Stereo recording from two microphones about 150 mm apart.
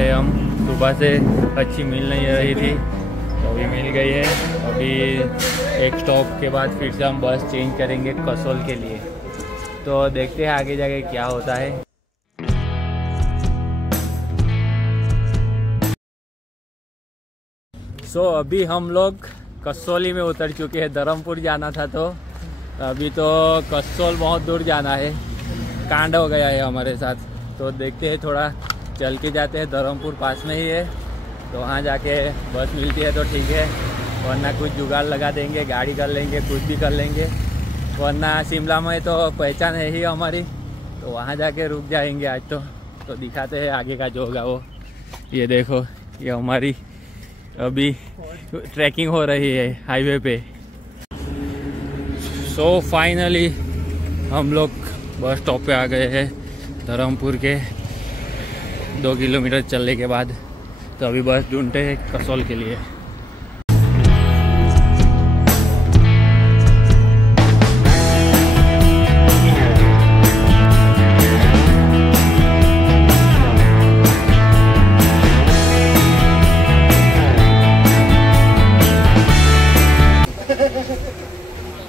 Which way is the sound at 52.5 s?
Centre (ahead or behind).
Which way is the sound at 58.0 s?
90° left.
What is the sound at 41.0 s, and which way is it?
Speech, 20° left (ahead or behind).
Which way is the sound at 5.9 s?
70° left (ahead or behind).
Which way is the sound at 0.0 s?
5° left (ahead or behind).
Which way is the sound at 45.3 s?
80° left.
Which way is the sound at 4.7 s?
5° left (ahead or behind).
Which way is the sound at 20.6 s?
10° left (ahead or behind).